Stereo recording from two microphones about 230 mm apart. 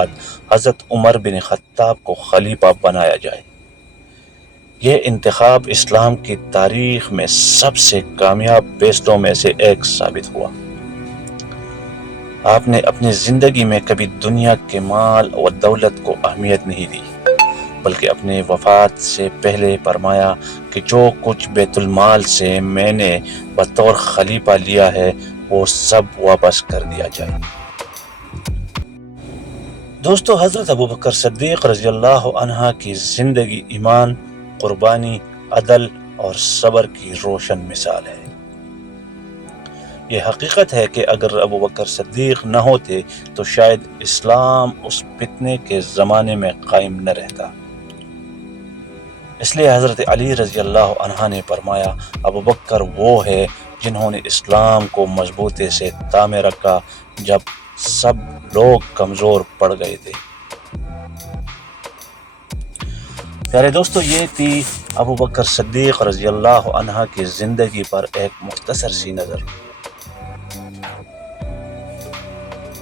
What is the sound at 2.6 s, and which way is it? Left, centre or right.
Speech, centre.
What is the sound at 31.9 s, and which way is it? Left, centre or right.
Speech, right.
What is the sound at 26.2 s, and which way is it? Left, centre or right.
Speech, centre.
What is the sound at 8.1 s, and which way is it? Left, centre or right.
Speech, centre.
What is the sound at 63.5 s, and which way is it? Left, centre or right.
Speech, centre.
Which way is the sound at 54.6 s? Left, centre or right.
Centre.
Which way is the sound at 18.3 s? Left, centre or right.
Right.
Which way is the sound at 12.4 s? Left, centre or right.
Centre.